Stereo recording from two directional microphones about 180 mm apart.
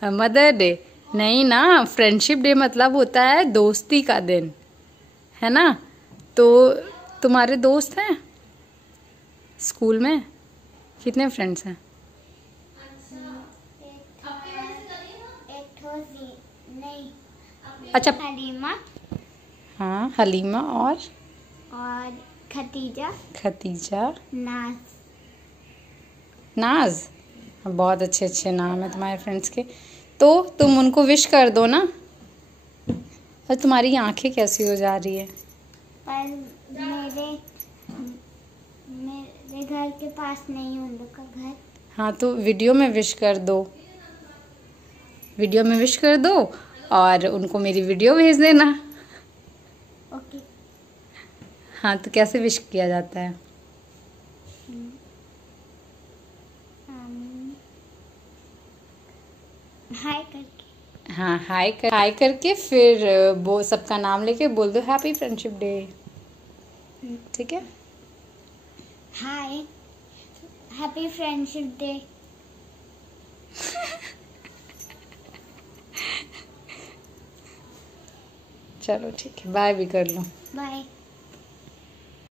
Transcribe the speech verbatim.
Mother day नहीं ना, friendship day मतलब होता है दोस्ती का दिन, है ना। तो तुम्हारे दोस्त हैं स्कूल में? कितने फ्रेंड्स हैं? अच्छा, हलीमा। हाँ, हलीमा और और खतीजा। खतीजा, नाज। नाज, बहुत अच्छे अच्छे नाम है तुम्हारे फ्रेंड्स के। तो तुम उनको विश कर दो ना। और तुम्हारी आंखें कैसी हो जा रही है? पर मेरे मेरे घर के पास नहीं उन लोग का घर। हाँ, तो वीडियो में विश कर दो, वीडियो में विश कर दो और उनको मेरी वीडियो भेज देना। ओके। हाँ, तो कैसे विश किया जाता है? हाय करके। हाँ, हाय कर हाय करके फिर वो सबका नाम लेके बोल दो हैप्पी फ्रेंडशिप डे। ठीक है। हाय, हैप्पी फ्रेंडशिप डे। चलो ठीक है, बाय भी कर लो। बाय।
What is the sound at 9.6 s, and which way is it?
A woman's voice, 5° left (ahead or behind).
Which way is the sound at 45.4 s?
10° right (ahead or behind).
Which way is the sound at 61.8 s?
Centre (ahead or behind).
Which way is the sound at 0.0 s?
Centre (ahead or behind).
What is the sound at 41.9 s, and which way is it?
A woman's voice, 5° right (ahead or behind).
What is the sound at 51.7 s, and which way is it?
A woman's voice, 5° right (ahead or behind).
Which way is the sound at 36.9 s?
10° left (ahead or behind).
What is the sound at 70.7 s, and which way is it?
A child's voice, 10° left (ahead or behind).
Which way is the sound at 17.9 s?
10° left (ahead or behind).